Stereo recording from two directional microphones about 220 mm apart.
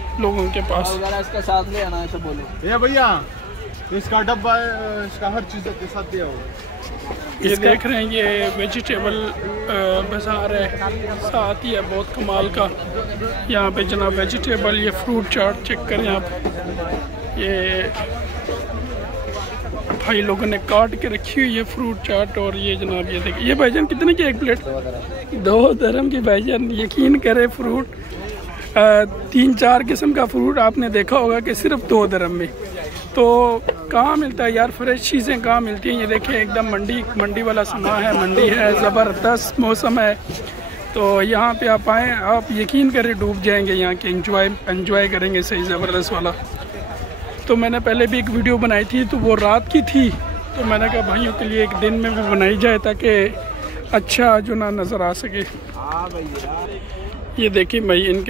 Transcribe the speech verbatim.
लोगों के पास। अगर इसका साथ ले आना है तो बोलो। ये भैया इसका डब्बा इसका हर चीज़ के साथ दिया होगा। ये देख रहे हैं ये वेजिटेबल बाज़ार है, साथ ही है बहुत कमाल का। यहाँ पे जनाब वेजिटेबल, ये फ्रूट चाट चेक करें आप। ये भाई लोगों ने काट के रखी हुई है फ्रूट चाट। और ये जनाब ये देखिए, ये भाईजान कितने की एक प्लेट? दो दरम की भाईजान। यकीन करें फ्रूट आ, तीन चार किस्म का फ्रूट आपने देखा होगा कि सिर्फ दो दरम में। तो कहाँ मिलता है यार, फ्रेश चीज़ें कहाँ मिलती हैं? ये देखें एकदम मंडी मंडी वाला सामान है, मंडी है, ज़बरदस्त मौसम है। तो यहाँ पे आप आएँ, आप यकीन करें डूब जाएंगे यहाँ के, एंजॉय एंजॉय करेंगे सही ज़बरदस्त वाला। तो मैंने पहले भी एक वीडियो बनाई थी, तो वो रात की थी, तो मैंने कहा भाइयों के लिए एक दिन में भी बनाई जाए ताकि अच्छा जो ना नज़र आ सके। ये देखिए भाई इनके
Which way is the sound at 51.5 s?
5° left (ahead or behind).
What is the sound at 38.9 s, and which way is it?
Speech, 15° left (ahead or behind).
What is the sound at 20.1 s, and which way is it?
Speech, 10° left (ahead or behind).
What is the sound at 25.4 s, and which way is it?
Speech, 25° left (ahead or behind).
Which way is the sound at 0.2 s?
5° left (ahead or behind).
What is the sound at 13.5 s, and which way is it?
Speech, 5° left (ahead or behind).